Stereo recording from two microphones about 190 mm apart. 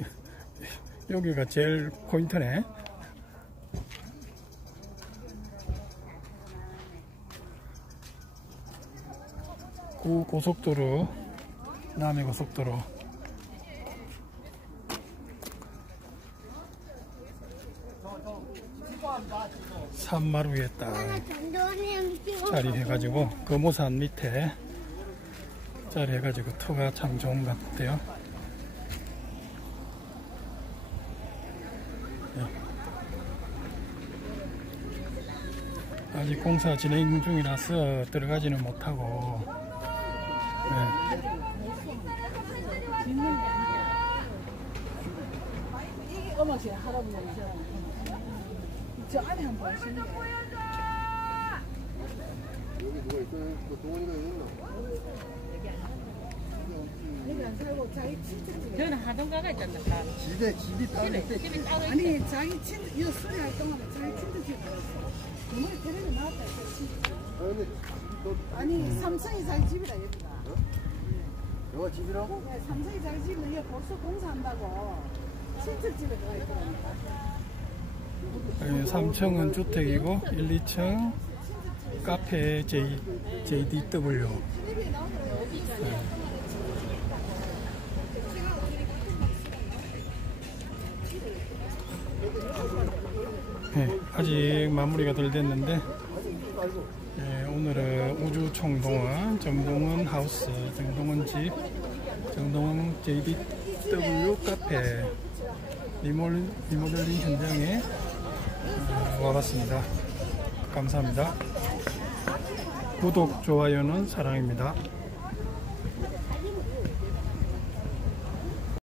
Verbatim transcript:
여기가 제일 포인트네. 구 고속도로, 남해고속도로. 산마루에 딱 자리해가지고 금오산 밑에 자리해가지고 터가 참 좋은 것 같아요. 아직 공사 진행 중이라서 들어가지는 못하고, 네. 저 안에 한번 보시는 거예요. 여기 누가 있어요? 그 동원이가 여기 있나? 여기 안 여기 안 살고 자기 친척. 저는 하동가가 있잖아. 집에 집이 따로 있대. 집이 따로 있대. 아니 자기 친척 이거 수리할 동안 자기 친척 집에 있어. 오늘 데리고 나왔다 이거. 아니 삼성이 자기 집이라 여기가. 어? 여기가 집이라고? 네, 삼성이 자기 집은 여기 벌써 공사한다고 친척 집에 들어가 있더라고요. 삼 층은 주택이고 일, 이 층 카페 제이 디 더블유. 네. 네, 아직 마무리가 덜 됐는데, 네, 오늘은 우주총동원, 정동원 하우스, 정동원 집, 정동원 제이 디 더블유 카페 리모델, 리모델링 현장에 어, 와봤습니다. 감사합니다. 구독, 좋아요는 사랑입니다.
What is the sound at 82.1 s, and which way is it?
Speech, 5° left (ahead or behind).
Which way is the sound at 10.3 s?
10° left (ahead or behind).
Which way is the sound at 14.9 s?
10° right (ahead or behind).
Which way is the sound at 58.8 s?
60° right (ahead or behind).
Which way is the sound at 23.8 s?
5° left (ahead or behind).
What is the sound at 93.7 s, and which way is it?
Music, 5° left (ahead or behind).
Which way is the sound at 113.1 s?
5° left (ahead or behind).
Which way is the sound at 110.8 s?
5° left (ahead or behind).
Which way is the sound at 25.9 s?
10° left (ahead or behind).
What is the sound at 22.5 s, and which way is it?
Speech, 5° left (ahead or behind).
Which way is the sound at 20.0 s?
Centre (ahead or behind).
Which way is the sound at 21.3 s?
55° right (ahead or behind).